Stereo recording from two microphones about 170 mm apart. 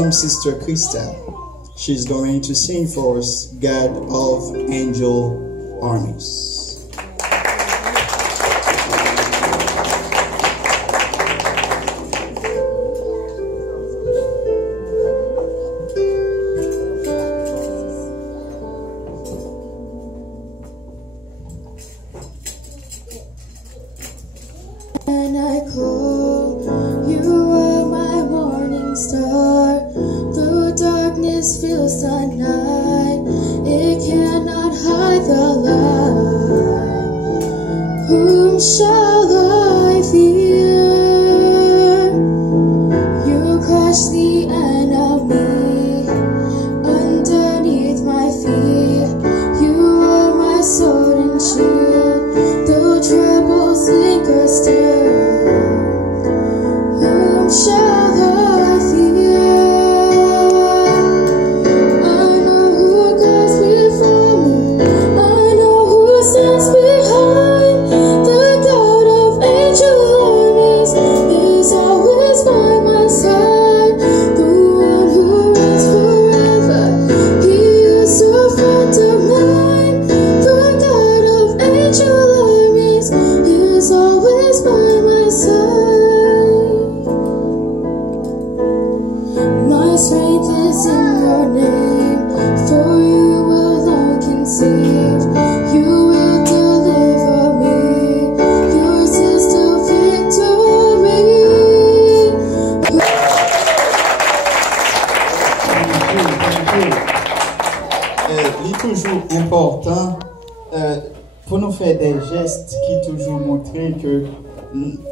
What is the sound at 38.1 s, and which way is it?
Music, 50° left (ahead or behind).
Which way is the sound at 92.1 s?
50° left (ahead or behind).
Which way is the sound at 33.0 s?
45° left (ahead or behind).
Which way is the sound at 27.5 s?
55° left (ahead or behind).